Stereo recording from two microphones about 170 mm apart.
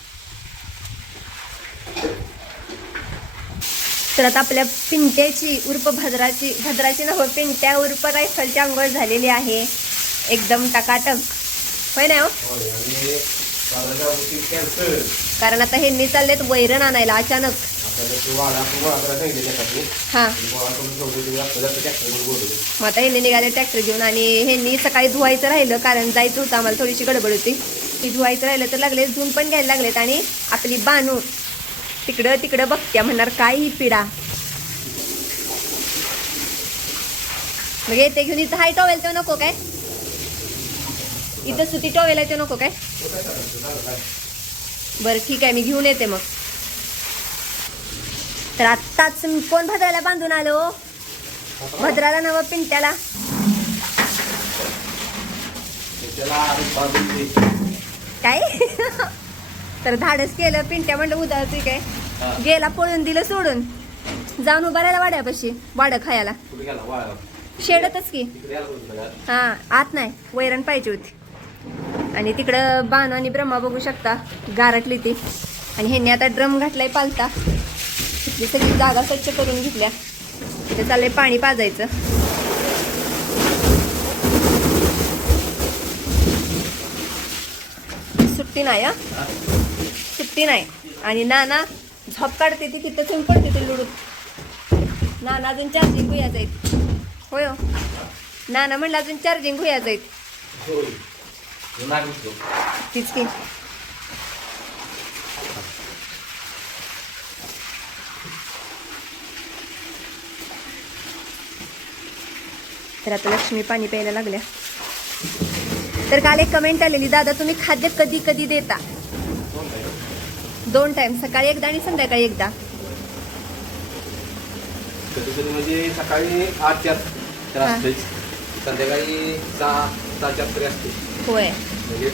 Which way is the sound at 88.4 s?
15° right (ahead or behind).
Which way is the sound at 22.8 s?
15° right (ahead or behind).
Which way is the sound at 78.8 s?
25° right (ahead or behind).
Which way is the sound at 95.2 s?
35° right (ahead or behind).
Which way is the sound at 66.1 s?
25° right (ahead or behind).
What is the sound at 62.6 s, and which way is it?
A woman's voice, 20° right (ahead or behind).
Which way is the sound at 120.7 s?
20° right (ahead or behind).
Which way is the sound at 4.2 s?
5° right (ahead or behind).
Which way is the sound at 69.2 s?
20° right (ahead or behind).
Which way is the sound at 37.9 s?
20° right (ahead or behind).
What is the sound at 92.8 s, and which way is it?
Speech, 30° right (ahead or behind).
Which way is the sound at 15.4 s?
20° right (ahead or behind).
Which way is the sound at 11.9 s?
20° right (ahead or behind).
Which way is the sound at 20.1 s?
25° right (ahead or behind).